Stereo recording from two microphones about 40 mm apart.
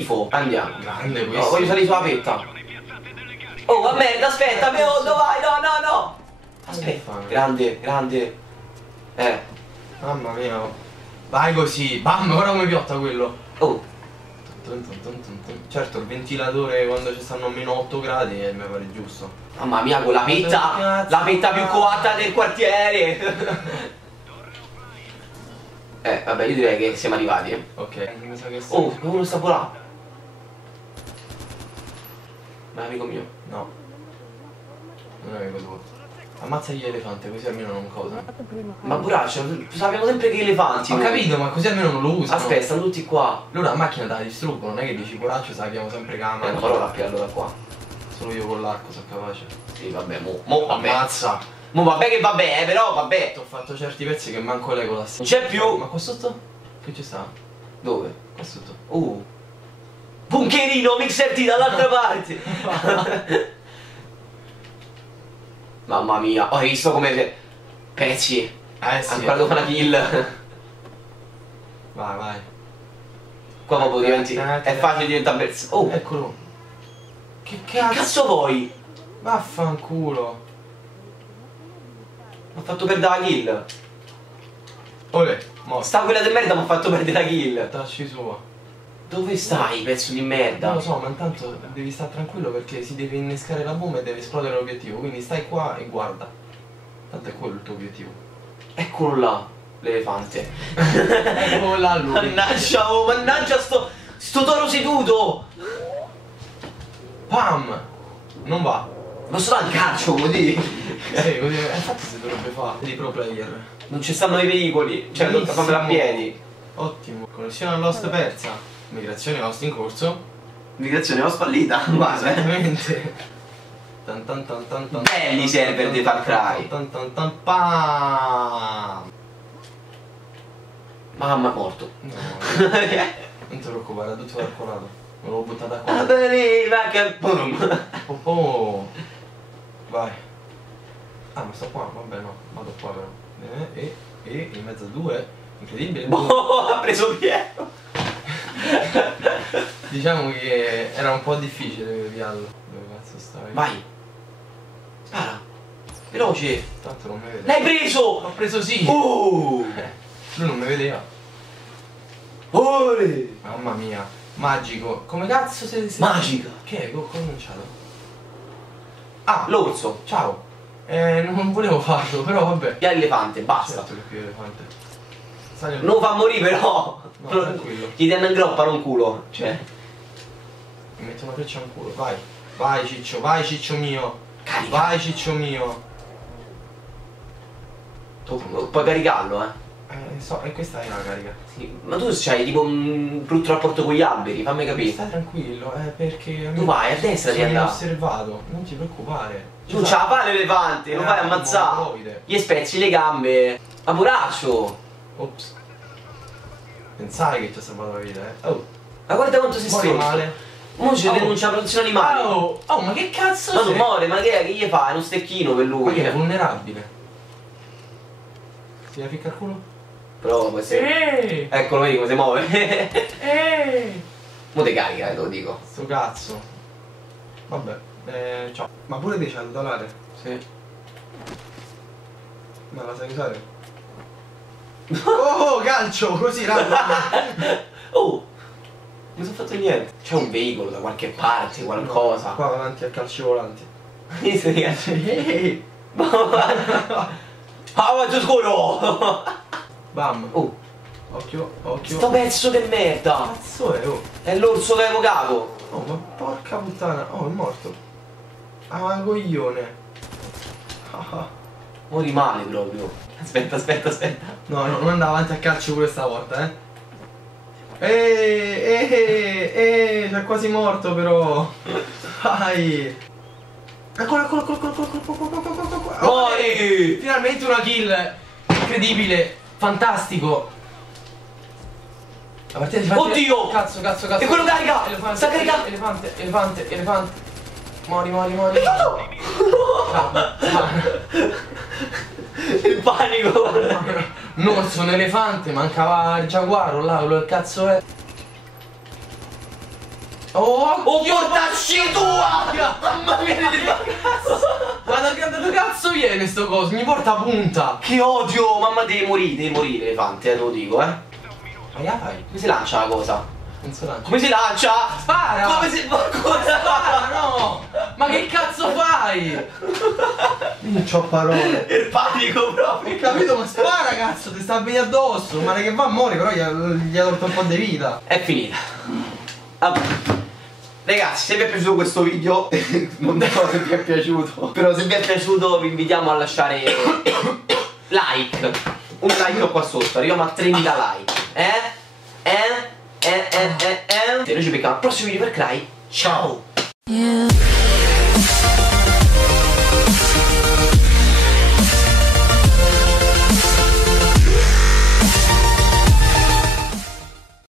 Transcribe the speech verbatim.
schifo. Andiamo. Grande questo. No, voglio salire sulla vetta. Oh, a merda, aspetta, dove vai? No, no, no. Aspetta. Grande, grande. Eh. Mamma mia. Vai così. Bam, ora come piotta quello. Oh. Certo, il ventilatore quando ci stanno a meno otto gradi mi pare giusto. Mamma mia, con la petta, la petta più coatta del quartiere. Eh, vabbè, io direi che siamo arrivati, eh. Ok, mi sa che sta... Oh, uno sta volando. Ma è amico mio? No. Non è amico tuo. Ammazza gli elefanti, così almeno non cosa. Ma Buraccio, sappiamo sempre che gli elefanti. Ho noi. capito, ma così almeno non lo usano. Aspetta, stanno tutti qua. Loro la macchina te la distruggono, non è che dici Buraccio, sappiamo sempre che la macchina. Eh, però la piano da qua. Solo io con l'arco sono capace. Sì, vabbè, mo, mo vabbè. Ammazza. Mo vabbè che vabbè, eh, però vabbè. Ho fatto certi pezzi che manco lei con la non c'è più. Ma qua sotto? Che ci sta? Dove? Qua sotto. Uh. Bunkerino, Mixer T dall'altra parte. Mamma mia, ho visto come pezzi. Eh sì. Ancora dopo una kill. Vai, vai. Qua proprio diventi. È facile diventare bersaglio. Oh, eccolo. Che cazzo, che cazzo vuoi? Vaffanculo. Mi ha fatto perdere la kill. Olè, morto. Sta quella di merda mi ha fatto perdere la kill. Tacci sua. Dove stai, pezzo di merda? Non lo so, ma intanto devi stare tranquillo perché si deve innescare la bomba e deve esplodere l'obiettivo. Quindi stai qua e guarda. Tanto è quello il tuo obiettivo. Eccolo là, l'elefante. Eccolo là lui. Mannaggia, oh, mannaggia sto, sto toro seduto. Pam! Non va. Posso dare il calcio così? Sì, così. Infatti si dovrebbe fare di pro player. Non ci stanno i veicoli, cioè non tocca farmela a piedi. Ottimo. Connessione all'host persa. Migrazione host in corso. Migrazione host fallita. Guarda, veramente. Tan tan tan tan tan. Belli server di Far Cry. Tan tan tan pam. Mamma è morto. No, non ti preoccupare, ha tutto calcolato. Me l'ho buttata qua. Boom. Oh, oh. Vai. Ah, ma sto qua, vabbè no, vado qua però. E, e in mezzo a due. Incredibile. Oh, ha preso Piero. Diciamo che era un po' difficile piarlo. Dove cazzo stavi? Vai! Spara! Veloce! Tanto non mi vede. L'hai preso! L'ho preso sì! Uh. Lui non mi vedeva. Ore. Mamma mia! Magico! Come cazzo sei? Magica! Che è? Come ho cominciato? Ah! L'orso! Ciao! Eh, non volevo farlo, però vabbè. Pia l'elefante, basta! Certo che pia l'elefante. Non fa morire però! No, tranquillo. Ti danno in groppa, non culo. Cioè. Mi mettiamo freccia in culo, vai. Vai ciccio, vai ciccio mio. Carica. Vai ciccio mio. Tu puoi caricarlo, eh. Eh, so, e questa è la carica. Sì, ma tu c'hai tipo un brutto rapporto con gli alberi, fammi capire. Stai tranquillo, eh, perché... Tu vai, a destra ti andare. Sono osservato, non ti preoccupare. Tu c'ha la palla elefante, eh, non vai a ammazzare. Gli spezzi le gambe. A buraccio. Ops. Pensare che ti ha salvato la vita, eh. Oh. Ma guarda quanto sei stronzo. Mo ci oh. denuncia la protezione animale. Oh. Oh, ma che cazzo sei? Ma tu muore, ma che è? Che gli fai? È uno stecchino per lui. Ma che è vulnerabile. Ti la ficca al culo? Prova questo. Eeeh. Eccolo, vedi come si muove. Eeeh. Mo te carica, te lo dico. Sto cazzo. Vabbè, eh, ciao. Ma pure te c'hai il dollaro? Sì. Ma la sai usare? Oh, calcio, così rapido. Oh, non sono fatto niente. C'è un veicolo da qualche parte, qualcosa. No, qua davanti al calcio volante. Ah, ma giù scuro! Bam! Oh! Occhio, occhio! Sto pezzo di merda! Cazzo è, oh! È l'orso che hai evocato! Oh, ma porca puttana! Oh, è morto! Ah, coglione! Ah. Muori male proprio! Aspetta, aspetta, aspetta! No, no, non andava avanti a calcio pure stavolta, eh! Eeeh, eeeh, eeeh, c'è quasi morto però! Vai! Eccolo, eccolo, eccolo, eccolo, eccolo, eccolo, eccolo! Muori! Finalmente una kill! Incredibile! Fantastico! La partita si fa. Oddio! Cazzo, cazzo, cazzo! E quello carica! Elefante, sta caricando! Elefante, elefante, elefante! Mori, mori, mori! Il panico! Non sono elefante, mancava il giaguaro là, quello che cazzo è? Oh, oh portacci tua! Mamma mia, cazzo! Guarda che da cazzo viene sto coso, mi porta a punta! Che odio! Mamma devi morire, devi morire elefante, eh, te lo dico, eh! Ma ya fai? Come si lancia la cosa? Non si lancia! Come si lancia? Spara! Come si... Come spara? No! Ma che cazzo fai? Non c'ho parole! Il panico proprio! Ho capito, ma spara cazzo, ti sta a venire addosso! Ma che va a morire, però gli ha tolto un po' di vita! È finita! Ah. Ragazzi, se vi è piaciuto questo video, non so se vi è piaciuto, però se vi è piaciuto vi invitiamo a lasciare like, un like qua sotto, arriviamo a tremila like, eh? Eh? Eh? Eh? Eh? Eh? E noi ci becchiamo al prossimo video per Cry, ciao! Yeah.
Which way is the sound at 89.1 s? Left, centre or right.
Centre.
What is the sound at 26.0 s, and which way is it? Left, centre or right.
Speech, centre.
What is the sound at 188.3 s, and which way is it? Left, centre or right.
A man's voice, centre.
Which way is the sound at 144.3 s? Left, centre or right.
Centre.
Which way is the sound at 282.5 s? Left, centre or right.
Centre.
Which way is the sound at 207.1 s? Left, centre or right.
Centre.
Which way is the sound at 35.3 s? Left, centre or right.
Centre.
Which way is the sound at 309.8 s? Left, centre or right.
Centre.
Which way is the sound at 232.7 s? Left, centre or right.
Centre.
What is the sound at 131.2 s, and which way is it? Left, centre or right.
Speech, centre.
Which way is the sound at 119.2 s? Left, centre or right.
Centre.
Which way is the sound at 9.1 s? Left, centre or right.
Centre.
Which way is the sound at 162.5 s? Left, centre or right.
Centre.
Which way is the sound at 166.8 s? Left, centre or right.
Centre.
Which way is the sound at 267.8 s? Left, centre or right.
Centre.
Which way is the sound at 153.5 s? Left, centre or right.
Centre.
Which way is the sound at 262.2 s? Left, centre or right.
Centre.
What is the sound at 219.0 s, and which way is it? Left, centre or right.
Speech, centre.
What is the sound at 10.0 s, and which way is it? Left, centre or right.
A man's voice, centre.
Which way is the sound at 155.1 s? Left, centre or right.
Centre.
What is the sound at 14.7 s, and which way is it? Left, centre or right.
A man's voice, centre.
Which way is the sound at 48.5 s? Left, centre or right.
Centre.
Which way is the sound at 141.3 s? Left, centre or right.
Centre.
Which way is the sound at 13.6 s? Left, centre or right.
Centre.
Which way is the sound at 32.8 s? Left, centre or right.
Centre.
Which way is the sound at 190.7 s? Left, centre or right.
Centre.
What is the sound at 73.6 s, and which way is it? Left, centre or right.
Speech, centre.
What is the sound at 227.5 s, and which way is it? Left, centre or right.
Speech, centre.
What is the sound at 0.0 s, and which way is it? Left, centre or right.
A man's voice, centre.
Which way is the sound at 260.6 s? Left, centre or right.
Centre.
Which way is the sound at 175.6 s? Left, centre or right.
Centre.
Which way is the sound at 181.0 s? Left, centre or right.
Centre.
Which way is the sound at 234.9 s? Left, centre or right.
Centre.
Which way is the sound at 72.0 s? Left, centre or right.
Centre.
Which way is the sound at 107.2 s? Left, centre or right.
Centre.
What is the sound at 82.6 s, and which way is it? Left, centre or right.
Speech, centre.